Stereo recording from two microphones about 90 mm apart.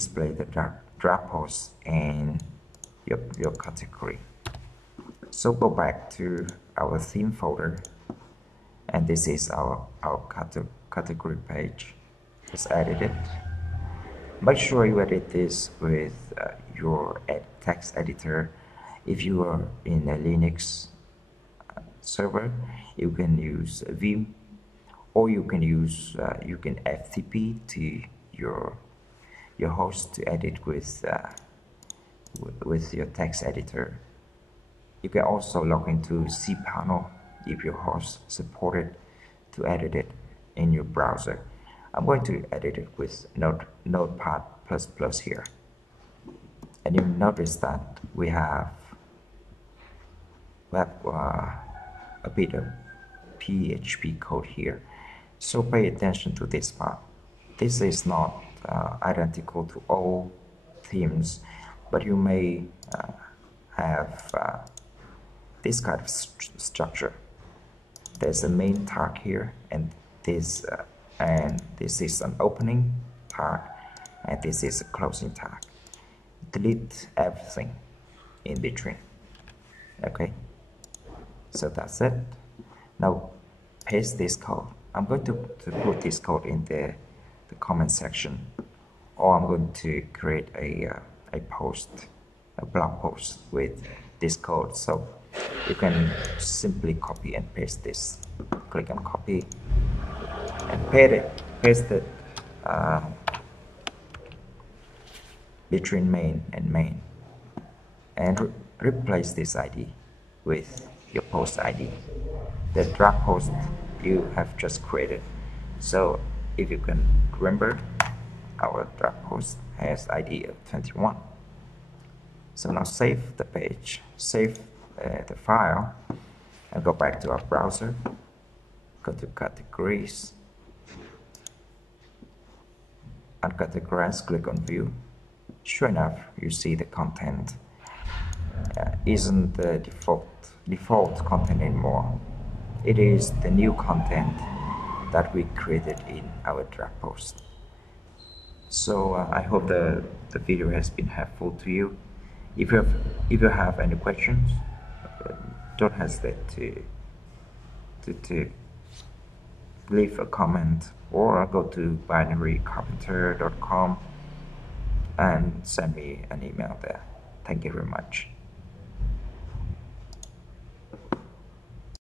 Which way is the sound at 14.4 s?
10° left (ahead or behind).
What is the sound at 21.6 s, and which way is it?
Speech, 10° left (ahead or behind).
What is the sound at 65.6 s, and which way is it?
Speech, 5° left (ahead or behind).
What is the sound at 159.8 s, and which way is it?
Speech, 5° left (ahead or behind).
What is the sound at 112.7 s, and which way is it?
Speech, 5° left (ahead or behind).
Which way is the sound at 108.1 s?
5° left (ahead or behind).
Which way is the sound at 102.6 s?
5° left (ahead or behind).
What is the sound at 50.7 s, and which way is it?
Speech, 5° left (ahead or behind).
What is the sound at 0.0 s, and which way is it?
Speech, 5° left (ahead or behind).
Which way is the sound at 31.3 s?
35° left (ahead or behind).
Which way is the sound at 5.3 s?
5° left (ahead or behind).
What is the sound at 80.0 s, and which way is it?
Speech, 5° left (ahead or behind).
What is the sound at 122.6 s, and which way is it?
Speech, 5° left (ahead or behind).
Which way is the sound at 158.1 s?
5° left (ahead or behind).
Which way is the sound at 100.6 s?
15° right (ahead or behind).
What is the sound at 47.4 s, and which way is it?
Speech, 5° left (ahead or behind).